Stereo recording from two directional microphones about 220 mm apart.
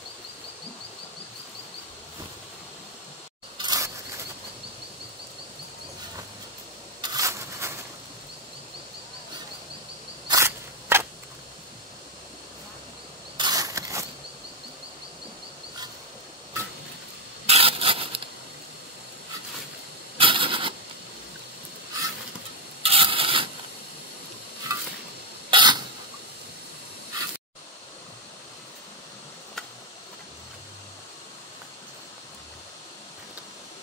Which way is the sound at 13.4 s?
15° right (ahead or behind).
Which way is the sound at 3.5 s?
15° right (ahead or behind).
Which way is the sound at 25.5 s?
20° right (ahead or behind).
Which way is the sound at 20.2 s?
25° right (ahead or behind).